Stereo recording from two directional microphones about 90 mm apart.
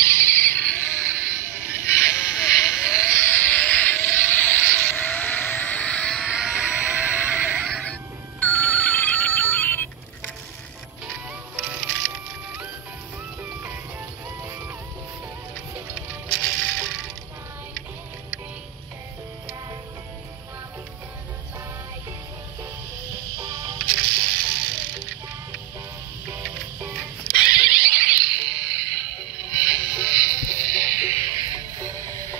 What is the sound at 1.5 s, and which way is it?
Music, 25° right (ahead or behind).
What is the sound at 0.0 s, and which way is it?
Music, 25° left (ahead or behind).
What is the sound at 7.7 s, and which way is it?
Music, 15° left (ahead or behind).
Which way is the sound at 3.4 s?
20° left (ahead or behind).